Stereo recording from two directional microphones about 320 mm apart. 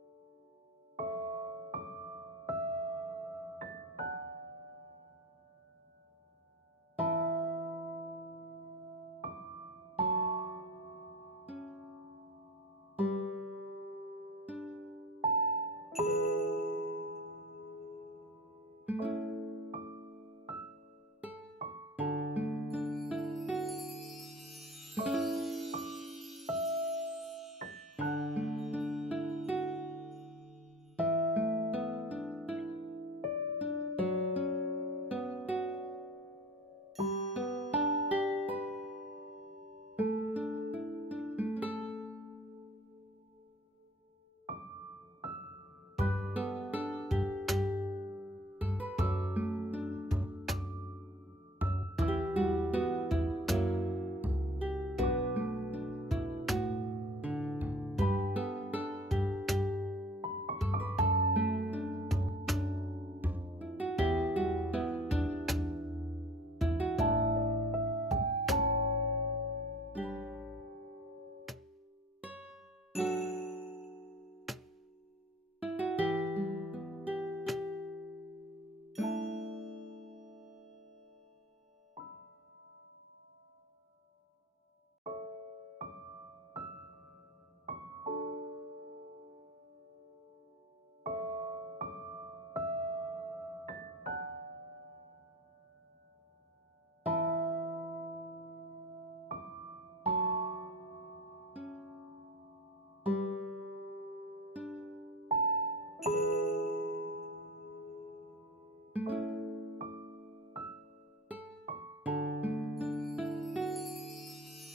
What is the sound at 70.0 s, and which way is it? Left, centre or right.
Music, centre.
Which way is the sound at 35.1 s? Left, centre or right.
Centre.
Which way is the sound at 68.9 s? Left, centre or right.
Centre.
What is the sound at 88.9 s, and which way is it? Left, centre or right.
Music, centre.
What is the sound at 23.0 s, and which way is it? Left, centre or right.
Music, centre.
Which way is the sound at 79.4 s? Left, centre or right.
Centre.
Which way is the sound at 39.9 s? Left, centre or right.
Centre.